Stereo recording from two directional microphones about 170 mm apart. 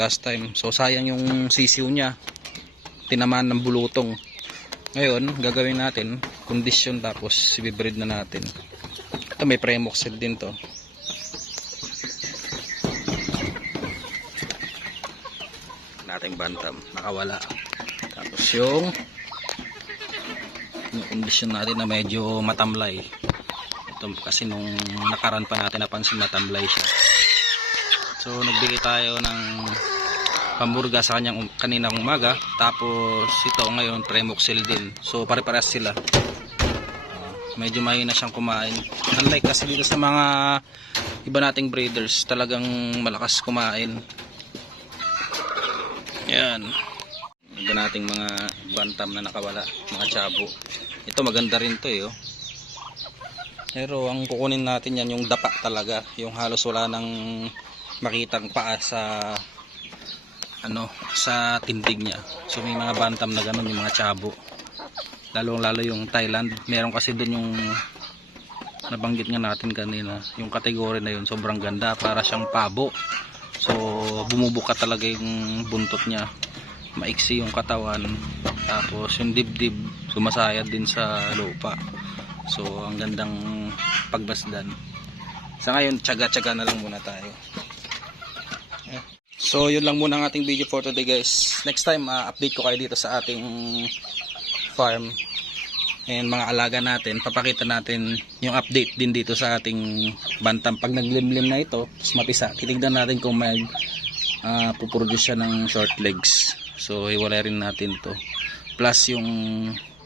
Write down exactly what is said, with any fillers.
last time. So sayang yung sisiw niya, tinamaan ng bulutong. Ngayon gagawin natin condition, tapos i-breed na natin. Ito may Premoxil din to. Nating bantam, nakawala. Tapos yung yung condition natin na medyo matamlay. Ito kasi nung nakaraan pa natin napansin matamlay siya. So nagbigay tayo ng pamurga sa kanyang kaninang umaga, tapos ito ngayon Premoxil din. So pare-parehas sila. Uh, medyo mahina siyang kumain. Unlike kasi dito sa mga iba nating breeders, talagang malakas kumain. Yan. Iba nating mga bantam na nakawala, mga chabo. Ito maganda rin to eh, oh. Pero ang kukunin natin yan yung dapa talaga, yung halos wala nang makitang paa sa ano, sa tindig niya. So may mga bantam na ganun, yung mga chabo. Lalong lalo yung Thailand. Meron kasi dun yung nabanggit nga natin kanina, yung kategory na yun, sobrang ganda, para siyang pabo. So bumubuka talaga yung buntot niya, maiksi yung katawan, tapos yung dibdib sumasayad din sa lupa. So ang gandang pagbasdan. Sa ngayon tsaga-tsaga na lang muna tayo. So yun lang muna ang ating video for today guys. Next time uh, update ko kayo dito sa ating farm and mga alaga natin. Papakita natin yung update din dito sa ating bantam. Pag naglimlim na ito, tapos mapisa, titignan natin kung may uh, puproduce siya ng short legs. So iwalay rin natin to. Plus yung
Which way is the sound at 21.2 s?
5° left (ahead or behind).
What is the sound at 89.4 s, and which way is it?
A man's voice, centre (ahead or behind).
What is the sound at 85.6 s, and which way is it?
Speech, 10° left (ahead or behind).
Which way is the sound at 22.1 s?
10° right (ahead or behind).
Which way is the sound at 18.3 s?
10° left (ahead or behind).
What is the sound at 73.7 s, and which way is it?
Speech, centre (ahead or behind).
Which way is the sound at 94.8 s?
Centre (ahead or behind).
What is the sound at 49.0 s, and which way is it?
A man's voice, centre (ahead or behind).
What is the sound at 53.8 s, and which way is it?
Speech, 5° right (ahead or behind).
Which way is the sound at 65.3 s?
Centre (ahead or behind).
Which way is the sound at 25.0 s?
10° right (ahead or behind).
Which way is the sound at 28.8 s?
Centre (ahead or behind).